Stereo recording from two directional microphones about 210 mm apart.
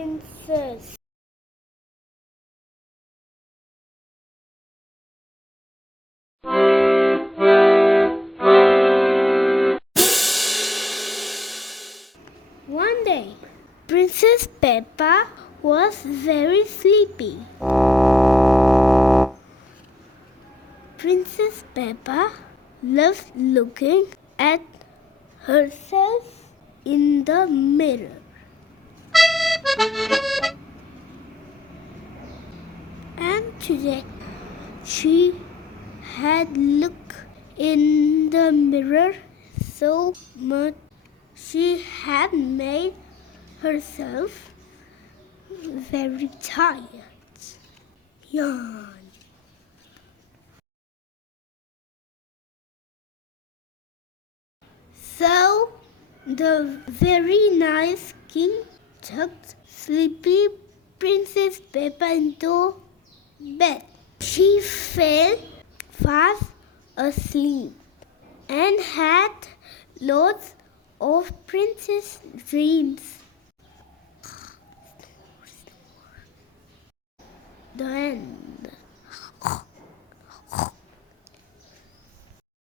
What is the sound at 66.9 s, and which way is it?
Speech, 55° left (ahead or behind).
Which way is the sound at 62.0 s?
55° left (ahead or behind).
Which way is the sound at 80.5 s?
55° left (ahead or behind).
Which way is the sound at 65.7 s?
55° left (ahead or behind).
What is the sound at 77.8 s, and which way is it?
Speech, 60° left (ahead or behind).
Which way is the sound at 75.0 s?
40° left (ahead or behind).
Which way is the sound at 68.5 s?
60° left (ahead or behind).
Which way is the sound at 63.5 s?
55° left (ahead or behind).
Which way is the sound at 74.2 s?
45° left (ahead or behind).